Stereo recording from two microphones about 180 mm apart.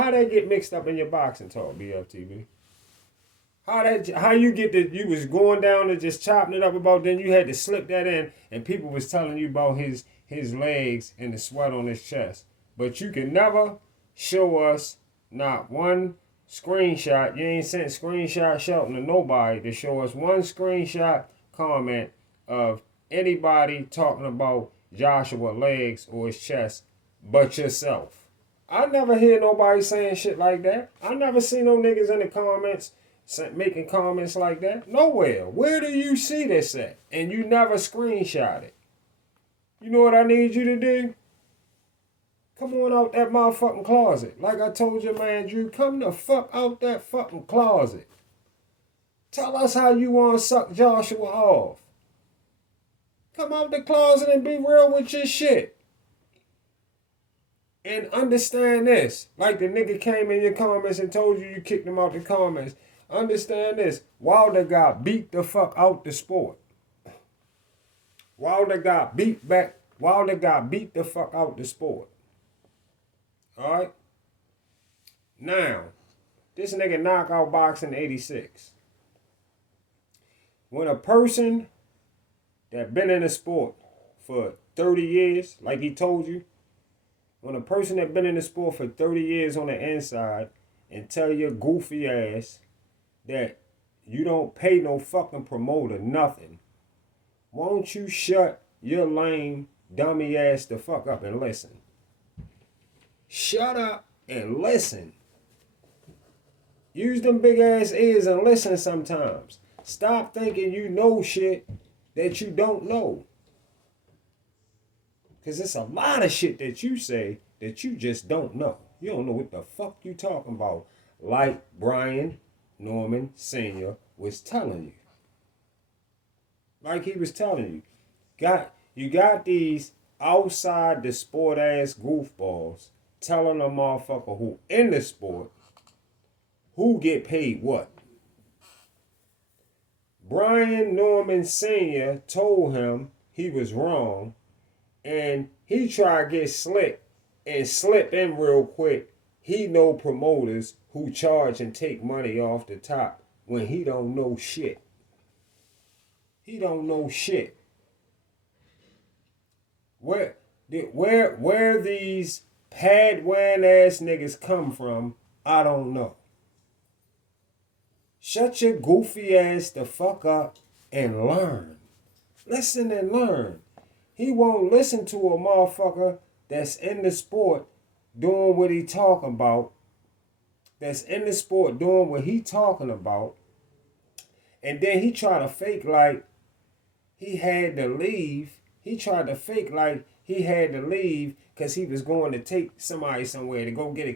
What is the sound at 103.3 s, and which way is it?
Speech, 45° left (ahead or behind).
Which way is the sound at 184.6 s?
40° left (ahead or behind).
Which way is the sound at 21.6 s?
50° left (ahead or behind).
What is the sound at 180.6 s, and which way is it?
Speech, 40° left (ahead or behind).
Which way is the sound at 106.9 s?
45° left (ahead or behind).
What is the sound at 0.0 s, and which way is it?
A man's voice, 45° left (ahead or behind).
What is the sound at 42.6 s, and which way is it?
Speech, 50° left (ahead or behind).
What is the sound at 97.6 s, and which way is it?
Speech, 40° left (ahead or behind).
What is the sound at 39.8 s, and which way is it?
Speech, 50° left (ahead or behind).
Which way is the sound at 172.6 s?
40° left (ahead or behind).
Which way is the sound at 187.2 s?
40° left (ahead or behind).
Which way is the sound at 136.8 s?
40° left (ahead or behind).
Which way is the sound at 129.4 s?
40° left (ahead or behind).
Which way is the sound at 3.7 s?
45° left (ahead or behind).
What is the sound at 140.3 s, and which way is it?
Speech, 40° left (ahead or behind).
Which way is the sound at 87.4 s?
45° left (ahead or behind).